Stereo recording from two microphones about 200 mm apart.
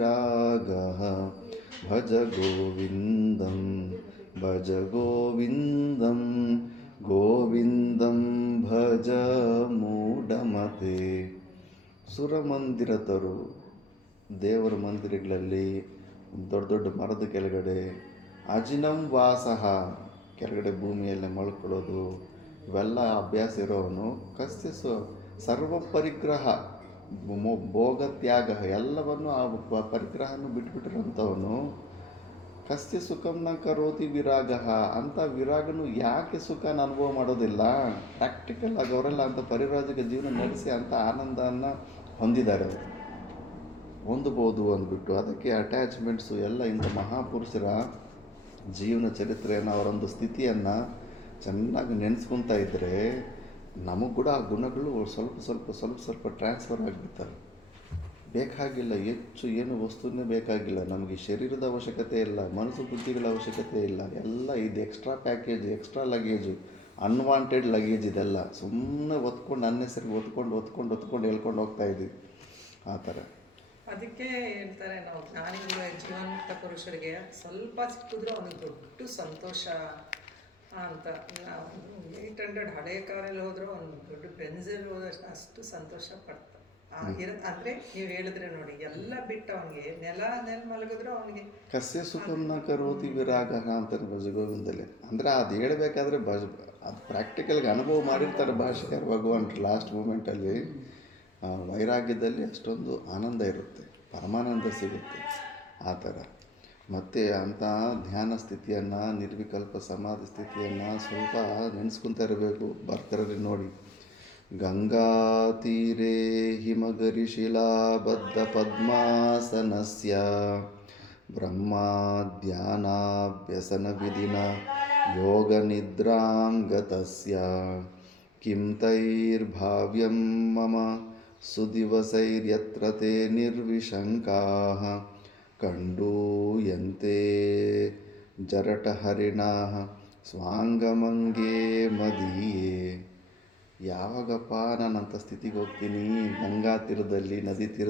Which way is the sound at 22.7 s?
35° left (ahead or behind).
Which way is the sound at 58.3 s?
35° left (ahead or behind).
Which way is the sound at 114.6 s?
40° left (ahead or behind).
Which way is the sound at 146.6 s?
40° left (ahead or behind).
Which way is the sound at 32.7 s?
35° left (ahead or behind).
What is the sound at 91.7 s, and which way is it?
Speech, 35° left (ahead or behind).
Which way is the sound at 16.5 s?
35° left (ahead or behind).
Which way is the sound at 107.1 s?
40° left (ahead or behind).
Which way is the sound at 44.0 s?
35° left (ahead or behind).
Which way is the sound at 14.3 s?
35° left (ahead or behind).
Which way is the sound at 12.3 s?
35° left (ahead or behind).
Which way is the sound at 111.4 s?
40° left (ahead or behind).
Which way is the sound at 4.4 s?
35° left (ahead or behind).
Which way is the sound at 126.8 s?
40° left (ahead or behind).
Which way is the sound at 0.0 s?
35° left (ahead or behind).